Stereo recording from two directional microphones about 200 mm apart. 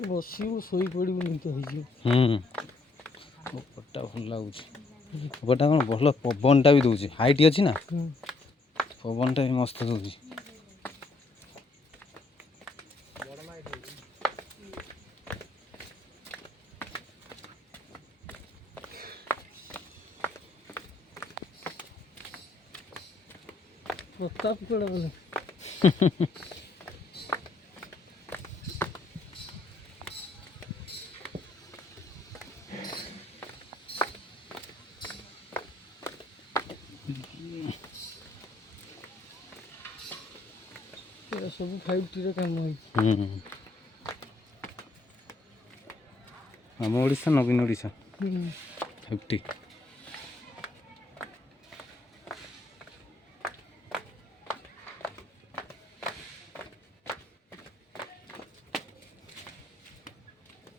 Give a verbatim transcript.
ବସିବୁ ଶୋଇ ପଡ଼ିବୁ ନିଦ ହେଇଯିବ। ହୁଁ ଉପରଟା ଭଲ ଲାଗୁଛି। ଉପରଟା କ'ଣ ଭଲ ପବନଟା ବି ଦେଉଛି, ହାଇଟ୍ ଅଛି ନା ପବନଟା ବି ମସ୍ତ ଦେଉଛି। ପ୍ରତାପ କୁଆଡ଼େ ଗଲେ? ସବୁ ଫାଇଭ୍ ଟିର କାମ ହେଇଛି। ଆମ ଓଡ଼ିଶା ନବୀନ ଓଡ଼ିଶା ଫାଇଭ୍ ଟି।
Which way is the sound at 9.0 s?
25° left (ahead or behind).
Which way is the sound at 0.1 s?
45° left (ahead or behind).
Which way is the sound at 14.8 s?
5° left (ahead or behind).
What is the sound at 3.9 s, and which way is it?
Speech, 25° left (ahead or behind).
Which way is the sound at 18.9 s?
50° right (ahead or behind).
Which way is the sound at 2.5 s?
5° left (ahead or behind).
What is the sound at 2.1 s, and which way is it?
Speech, 30° left (ahead or behind).